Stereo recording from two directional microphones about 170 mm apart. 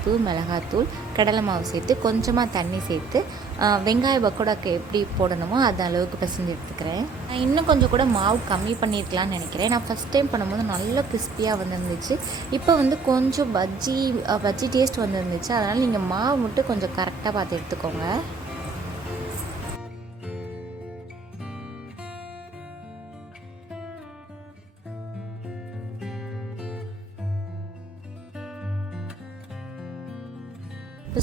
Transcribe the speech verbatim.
உப்பு, மிளகாத்தூள், கடலை மாவு சேர்த்து கொஞ்சமாக தண்ணி சேர்த்து வெங்காய பக்கோடாக்கு எப்படி போடணுமோ அது அளவுக்கு பிசைஞ்சு எடுத்துக்கிறேன். நான் இன்னும் கொஞ்சம் கூட மாவு கம்மி பண்ணியிருக்கலான்னு நினைக்கிறேன். நான் ஃபஸ்ட் டைம் பண்ணும்போது நல்லா கிறிஸ்பியாக வந்துருந்துச்சு. இப்போ வந்து கொஞ்சம் பஜ்ஜி பஜ்ஜி டேஸ்ட் வந்துருந்துச்சு. அதனால் நீங்கள் மாவு மட்டும் கொஞ்சம் கரெக்டாக பார்த்து எடுத்துக்கோங்க. இப்போ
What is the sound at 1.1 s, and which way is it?
A woman's voice, 25° right (ahead or behind).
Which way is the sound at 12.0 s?
25° right (ahead or behind).